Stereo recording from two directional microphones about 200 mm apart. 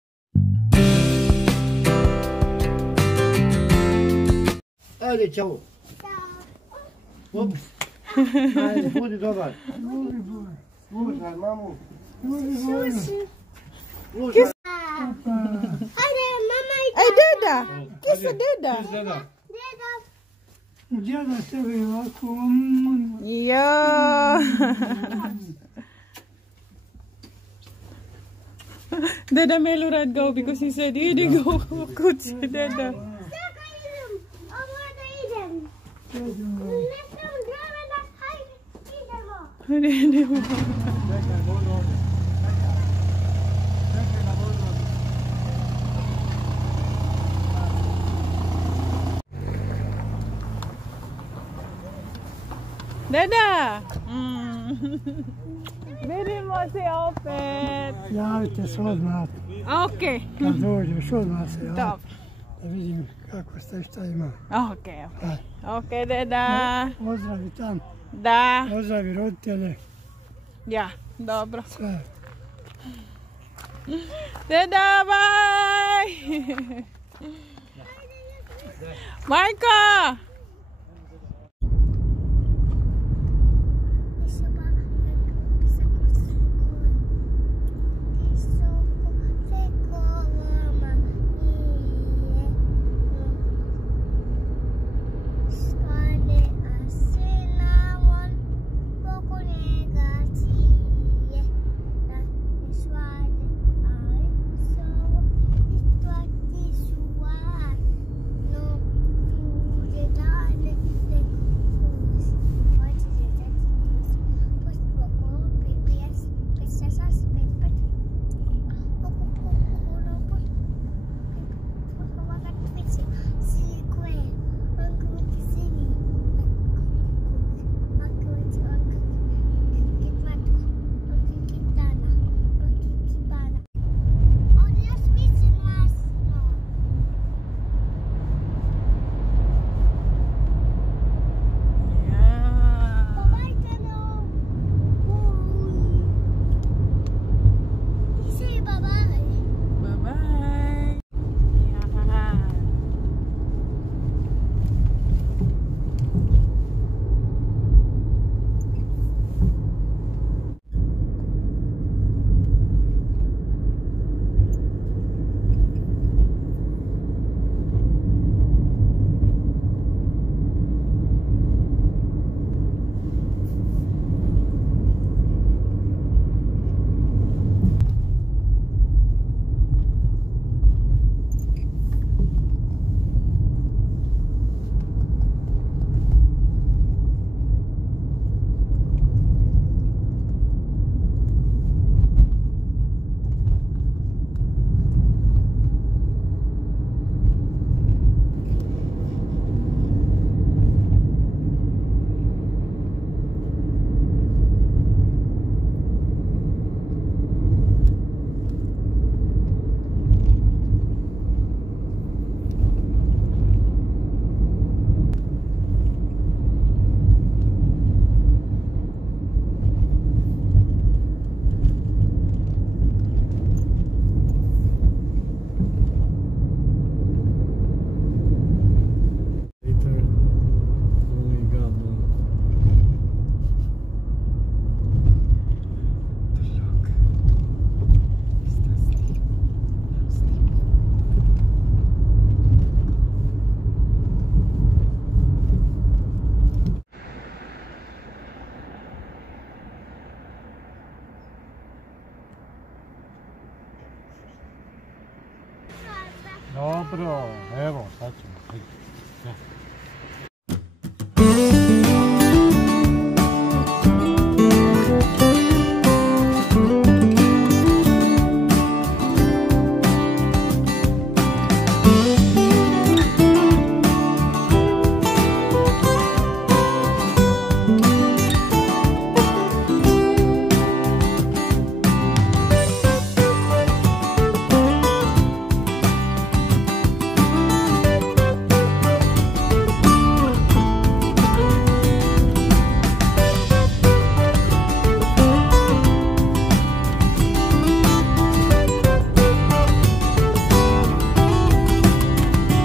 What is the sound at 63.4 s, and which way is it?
Speech, 15° left (ahead or behind).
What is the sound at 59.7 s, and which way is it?
Speech, 5° right (ahead or behind).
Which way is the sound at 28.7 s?
15° left (ahead or behind).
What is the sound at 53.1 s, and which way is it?
Speech, centre (ahead or behind).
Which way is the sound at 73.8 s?
Centre (ahead or behind).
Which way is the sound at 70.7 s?
Centre (ahead or behind).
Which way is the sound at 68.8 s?
50° right (ahead or behind).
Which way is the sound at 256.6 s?
Centre (ahead or behind).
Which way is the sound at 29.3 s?
20° left (ahead or behind).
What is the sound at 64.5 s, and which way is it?
Speech, centre (ahead or behind).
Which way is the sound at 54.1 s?
Centre (ahead or behind).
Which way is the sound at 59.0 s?
10° left (ahead or behind).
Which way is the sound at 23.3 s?
15° left (ahead or behind).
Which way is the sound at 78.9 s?
Centre (ahead or behind).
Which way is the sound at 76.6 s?
5° right (ahead or behind).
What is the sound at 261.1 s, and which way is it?
Music, centre (ahead or behind).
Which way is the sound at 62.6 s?
30° left (ahead or behind).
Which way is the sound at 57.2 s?
5° right (ahead or behind).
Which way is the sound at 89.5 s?
15° right (ahead or behind).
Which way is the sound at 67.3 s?
20° right (ahead or behind).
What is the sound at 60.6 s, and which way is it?
Speech, 10° left (ahead or behind).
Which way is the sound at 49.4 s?
50° left (ahead or behind).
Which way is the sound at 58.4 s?
30° left (ahead or behind).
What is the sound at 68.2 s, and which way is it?
Speech, centre (ahead or behind).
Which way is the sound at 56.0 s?
Centre (ahead or behind).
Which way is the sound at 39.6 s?
5° left (ahead or behind).